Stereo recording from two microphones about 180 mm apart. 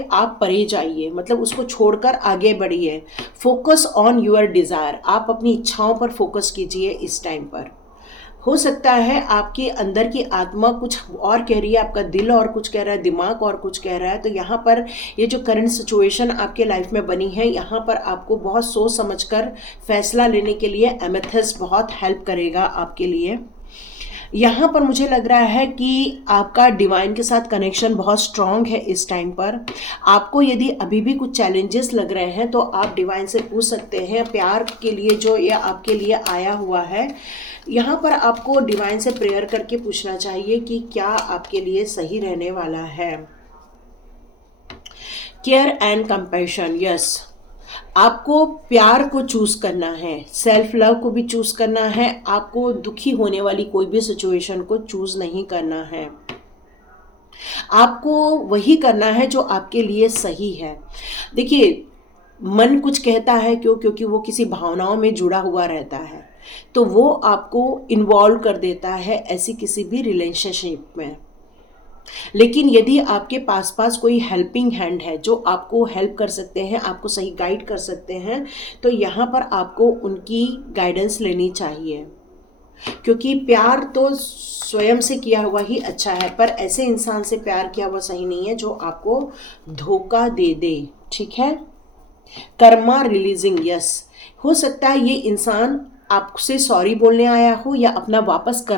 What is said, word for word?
आप परे जाइए, मतलब उसको छोड़कर आगे बढ़िए। फोकस ऑन योर डिज़ायर, आप अपनी इच्छाओं पर फोकस कीजिए इस टाइम पर। हो सकता है आपके अंदर की आत्मा कुछ और कह रही है, आपका दिल और कुछ कह रहा है, दिमाग और कुछ कह रहा है। तो यहाँ पर ये जो करंट सिचुएशन आपके लाइफ में बनी है, यहाँ पर आपको बहुत सोच समझकर फैसला लेने के लिए एमेथिस्ट बहुत हेल्प करेगा आपके लिए। यहाँ पर मुझे लग रहा है कि आपका डिवाइन के साथ कनेक्शन बहुत स्ट्रांग है इस टाइम पर। आपको यदि अभी भी कुछ चैलेंजेस लग रहे हैं तो आप डिवाइन से पूछ सकते हैं प्यार के लिए जो ये आपके लिए आया हुआ है। यहाँ पर आपको डिवाइन से प्रेयर करके पूछना चाहिए कि क्या आपके लिए सही रहने वाला है। केयर एंड कंपैशन, यस, आपको प्यार को चूज करना है, सेल्फ लव को भी चूज करना है। आपको दुखी होने वाली कोई भी सिचुएशन को चूज नहीं करना है। आपको वही करना है जो आपके लिए सही है। देखिए, मन कुछ कहता है, क्यों? क्योंकि वो किसी भावनाओं में जुड़ा हुआ रहता है, तो वो आपको इन्वॉल्व कर देता है ऐसी किसी भी रिलेशनशिप में। लेकिन यदि आपके पास पास कोई हेल्पिंग हैंड है जो आपको हेल्प कर सकते हैं, आपको सही गाइड कर सकते हैं, तो यहाँ पर आपको उनकी गाइडेंस लेनी चाहिए। क्योंकि प्यार तो स्वयं से किया हुआ ही अच्छा है, पर ऐसे इंसान से प्यार किया हुआ सही नहीं है जो आपको धोखा दे दे। ठीक है, कर्मा रिलीजिंग, यस, हो सकता है ये इंसान आपसे सॉरी बोलने आया हो या अपना वापस कर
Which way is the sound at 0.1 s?
35° left (ahead or behind).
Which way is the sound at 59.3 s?
40° left (ahead or behind).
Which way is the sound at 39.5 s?
45° left (ahead or behind).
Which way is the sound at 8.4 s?
45° left (ahead or behind).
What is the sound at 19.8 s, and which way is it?
A woman's voice, 45° left (ahead or behind).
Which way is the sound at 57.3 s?
40° left (ahead or behind).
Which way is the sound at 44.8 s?
40° left (ahead or behind).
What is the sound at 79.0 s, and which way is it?
A woman's voice, 40° left (ahead or behind).